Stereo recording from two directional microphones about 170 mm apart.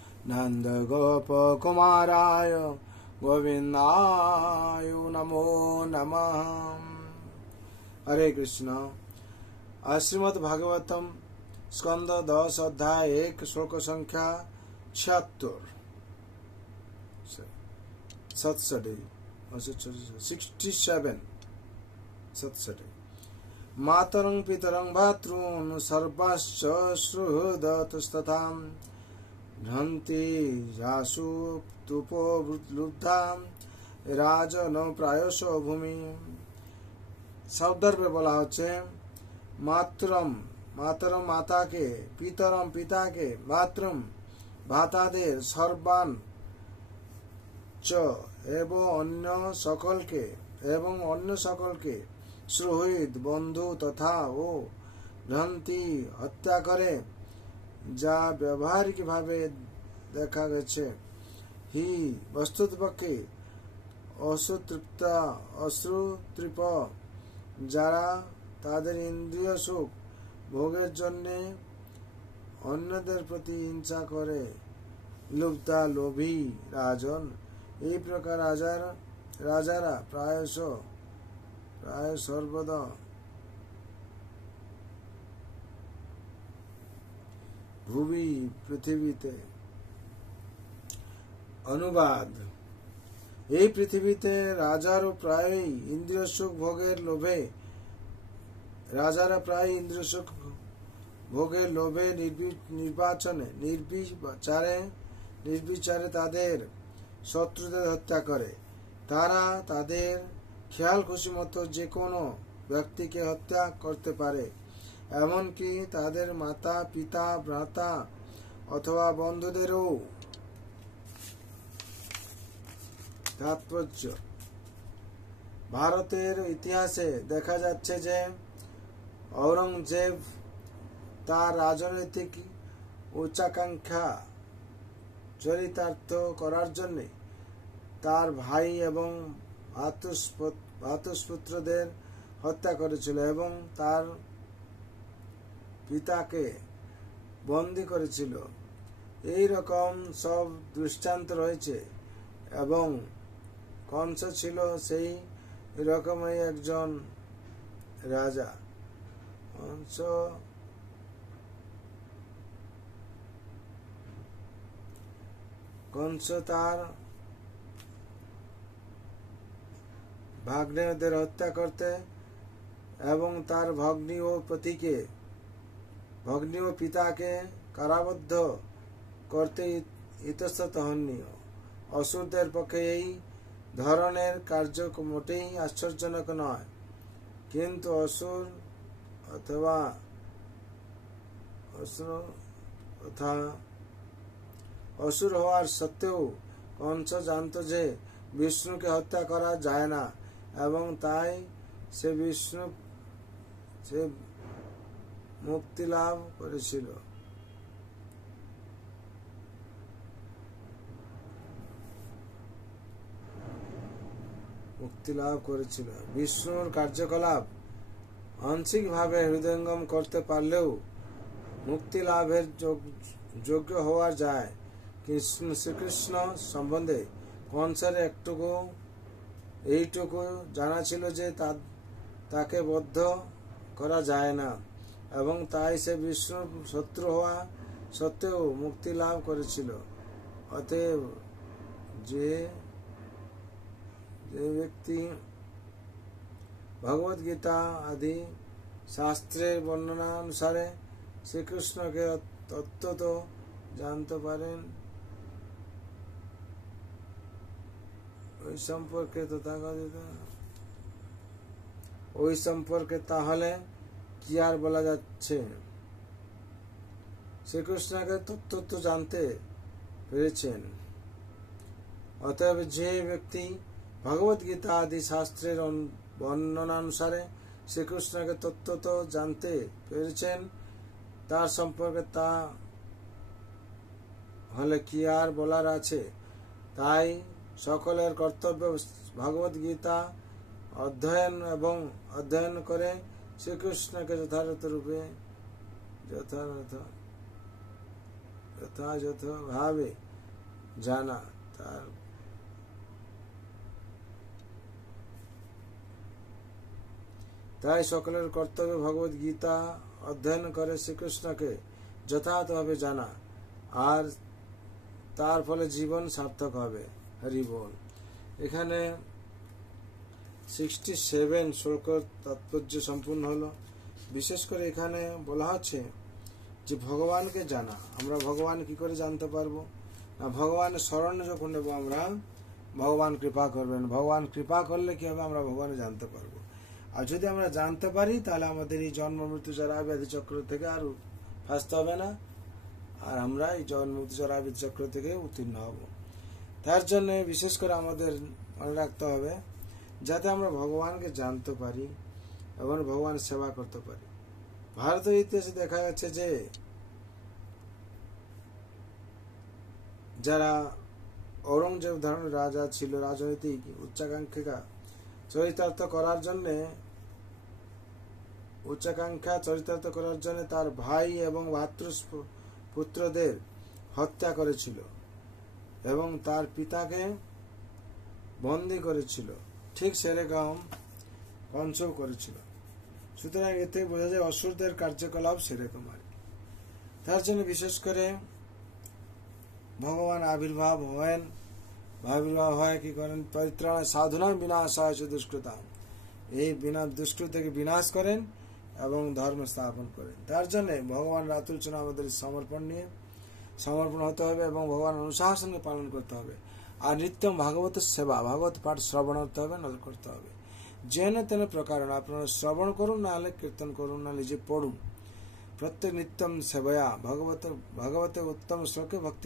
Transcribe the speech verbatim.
नंद गोप कुमाराय गोविंदाय नमो नमः। हरे कृष्ण। श्रीमद् भागवतम स्कंद दस अध्याय एक श्लोक संख्या छिहत्तर सतसठी सिक्सटी सेवन सतसठी। मातरं पितरं भातॄन् सर्वाश्च सुहृदतस्तथा भ्रन्ति जासु तुपोलुब्धा राजन प्रायशो भूमि। शब्दर पे बोला होच्छे मातरम मातरम माता के, पितरम पिता के, भातृम भातादेर, सर्वान च एवं अन्य सकल के एवं अन्य सकल के, सुहृद बंधु तथा वो भ्रांति हत्या करे जा व्यवहारिक भावे देखा गेछे ही वस्तुतपक्षे असुतृप्त अश्रुतृप যারা তাদের ইন্দ্রিয় সুখ ভোগের জন্য অন্যদের প্রতি হিংসা করে লুব্ধা লোভী রাজন। এই প্রকার রাজার রাজারা প্রায়শ প্রায় সর্বদা ভূমি পৃথিবীতে। অনুবাদ। এই পৃথিবীতে রাজারও প্রায়ই ইন্দ্রিয় সুখ ভোগের লোভে রাজারা প্রায় ইন্দ্রিয় সুখ ভোগের লোভে নির্বাচনে নির্বিচারে নির্বিচারে তাদের শত্রুদের হত্যা করে। তারা তাদের খেয়াল খুশি মতো যে কোনো ব্যক্তিকে হত্যা করতে পারে, এমনকি তাদের মাতা পিতা ভ্রাতা অথবা বন্ধুদেরও। তাৎপর্য। ভারতের ইতিহাসে দেখা যাচ্ছে যে औरंगजेब তার রাজনৈতিক উচ্চাকাঙ্ক্ষা চরিতার্থ করার জন্য তার ভাই এবং ভ্রাতুষ্পুত্রদের হত্যা করেছিল এবং তার পিতাকে বন্দী করেছিল। এই রকম সব দৃষ্টান্ত রয়েছে এবং কংস ছিল সেই রকমই একজন রাজা। কংস কংস তার ভাগ্নেদের হত্যা করতে এবং তার ভগ্নী ও পতিকে ভগ্নী ও পিতাকে কারাবদ্ধ করতে ইতস্তত হননি। অসুরদের পক্ষে এই ধরনের কার্য মোটেই আশ্চর্যজনক নয়, কিন্তু অসুর অথবা অসুর তথা অসুর হওয়ার সত্ত্বেও কংস জানত যে বিষ্ণুকে হত্যা করা যায় না এবং তাই সে বিষ্ণু সে মুক্তি লাভ করেছিল। মুক্তি লাভ করেছিল। বিষ্ণুর কার্যকলাপ আংশিক ভাবে হৃদয়ঙ্গম করতে পারলেও মুক্তি লাভের যোগ্য হওয়া যায়। শ্রীকৃষ্ণ সম্বন্ধে কংসের একটুকু এইটুকু জানা ছিল যে তাকে বদ্ধ করা যায় না, এবং তাই সে বিষ্ণুর শত্রু হওয়া সত্ত্বেও মুক্তি লাভ করেছিল। অতএব যে যে ব্যক্তি ভগবত গীতা আদি শাস্ত্রের বর্ণনা অনুসারে শ্রীকৃষ্ণকে তত্ত্বত জানতে পারেন, ওই সম্পর্কে তথাকথিত ওই সম্পর্কে তাহলে কি আর বলা যাচ্ছে। শ্রীকৃষ্ণকে তত্ত্ব জানতে পেরেছেন। অতএব যে ব্যক্তি ভগবত গীতা আদি শাস্ত্রের বর্ণনানুসারে শ্রীকৃষ্ণকে তত্ত্বত জানতে পেরেছেন, তার সম্পর্কে তা হলে কি আর বলার আছে। তাই সকলের কর্তব্য ভগবত গীতা অধ্যয়ন এবং অধ্যয়ন করে শ্রীকৃষ্ণকে যথাযথ রূপে যথাযথ যথাযথ ভাবে জানা। তার তাই সকলের কর্তব্য ভগবত গীতা অধ্যয়ন করে শ্রীকৃষ্ণকে যথাযথভাবে জানা, আর তার ফলে জীবন সার্থক হবে। হরি বল। এখানে সিক্সটি সেভেন শ্লোকের তাৎপর্য সম্পূর্ণ হলো। বিশেষ করে এখানে বলা হচ্ছে যে ভগবানকে জানা। আমরা ভগবান কি করে জানতে পারবো না, ভগবানের শরণে যখন নেব আমরা, ভগবান কৃপা করবেন। ভগবান কৃপা করলে কি হবে, আমরা ভগবান জানতে পারবো। আর যদি আমরা জানতে পারি তাহলে আমাদের এই জন্ম মৃত্যু জরা ব্যাধি চক্র থেকে আর ফাঁসতে হবে না, আর আমরা এই জন্ম মৃত্যু জরা ব্যাধি চক্র থেকে উত্তীর্ণ হব। তার জন্য বিশেষ করে আমাদের মনে রাখতে হবে যাতে আমরা ভগবানকে জানতে পারি এবং ভগবান সেবা করতে পারি। ভারতের ইতিহাসে দেখা যাচ্ছে যে যারা ঔরঙ্গজেব ধরনের রাজা ছিল, রাজনৈতিক উচ্চাকাঙ্ক্ষিকা চরিতার্থ করার জন্য উচ্চাকাঙ্ক্ষা চরিতার্থ করার জন্য তার ভাই এবং ভাতৃ পুত্রদের হত্যা করেছিল এবং তার পিতাকে বন্দী করেছিল, ঠিক সেরকম কংস করেছিল। সুতরাং এতে বোঝা যায় অসুরদের কার্যকলাপ সেরকম আর। তার জন্য বিশেষ করে ভগবান আবির্ভাব হন আবির্ভাব হয় কি করেন, পরিত্রাণ সাধনা বিনাশায় দুষ্কৃতা, এই বিনা দুষ্কৃতকে বিনাশ করেন এবং ধর্ম স্থাপন করেন। তার জন্য ভগবান রাতুলচনা আমাদের সমর্পণ নিয়ে সমর্পণ হতে হবে এবং ভগবান অনুশাসনকে পালন করতে হবে। আর নিত্যম ভাগবত সেবা, ভাগবত পাঠ শ্রবণ করতে হবে, নজর করতে হবে। যেন তেন প্রকার আপনারা শ্রবণ করুন, না হলে কীর্তন করুন, না নিজে পড়ুন। প্রত্যেক নিত্যম সেবয়া ভগবত ভগবত উত্তম শ্লোকে ভক্তি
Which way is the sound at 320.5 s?
25° left (ahead or behind).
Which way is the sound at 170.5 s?
20° left (ahead or behind).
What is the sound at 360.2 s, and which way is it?
Speech, 25° left (ahead or behind).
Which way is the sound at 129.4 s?
20° left (ahead or behind).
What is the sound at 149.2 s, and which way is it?
A man's voice, 25° left (ahead or behind).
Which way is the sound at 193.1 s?
20° left (ahead or behind).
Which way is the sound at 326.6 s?
30° left (ahead or behind).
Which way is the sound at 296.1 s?
20° left (ahead or behind).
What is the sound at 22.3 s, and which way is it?
Speech, 30° left (ahead or behind).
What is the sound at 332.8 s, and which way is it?
A man's voice, 40° left (ahead or behind).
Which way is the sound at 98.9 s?
30° left (ahead or behind).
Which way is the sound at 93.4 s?
30° left (ahead or behind).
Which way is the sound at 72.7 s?
30° left (ahead or behind).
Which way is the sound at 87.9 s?
30° left (ahead or behind).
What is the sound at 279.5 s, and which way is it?
Speech, 20° left (ahead or behind).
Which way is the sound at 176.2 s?
20° left (ahead or behind).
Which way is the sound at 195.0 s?
20° left (ahead or behind).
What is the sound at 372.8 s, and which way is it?
Speech, 25° left (ahead or behind).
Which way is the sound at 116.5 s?
30° left (ahead or behind).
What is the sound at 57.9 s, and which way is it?
Speech, 25° left (ahead or behind).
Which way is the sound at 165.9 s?
20° left (ahead or behind).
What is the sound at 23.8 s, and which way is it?
Speech, 30° left (ahead or behind).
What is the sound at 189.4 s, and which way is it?
Speech, 20° left (ahead or behind).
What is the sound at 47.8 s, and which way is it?
Speech, 25° left (ahead or behind).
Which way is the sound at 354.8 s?
25° left (ahead or behind).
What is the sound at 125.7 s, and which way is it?
Speech, 20° left (ahead or behind).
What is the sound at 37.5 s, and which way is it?
A man's voice, 40° left (ahead or behind).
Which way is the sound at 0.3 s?
35° left (ahead or behind).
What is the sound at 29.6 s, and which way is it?
Speech, 30° left (ahead or behind).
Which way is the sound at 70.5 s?
30° left (ahead or behind).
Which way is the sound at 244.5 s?
20° left (ahead or behind).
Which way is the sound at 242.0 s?
20° left (ahead or behind).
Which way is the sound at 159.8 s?
20° left (ahead or behind).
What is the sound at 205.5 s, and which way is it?
Speech, 20° left (ahead or behind).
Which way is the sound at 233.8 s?
20° left (ahead or behind).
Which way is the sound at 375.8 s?
25° left (ahead or behind).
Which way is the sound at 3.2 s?
35° left (ahead or behind).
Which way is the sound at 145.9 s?
20° left (ahead or behind).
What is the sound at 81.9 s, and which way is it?
Speech, 30° left (ahead or behind).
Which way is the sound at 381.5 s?
50° left (ahead or behind).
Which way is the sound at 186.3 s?
20° left (ahead or behind).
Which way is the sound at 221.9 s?
20° left (ahead or behind).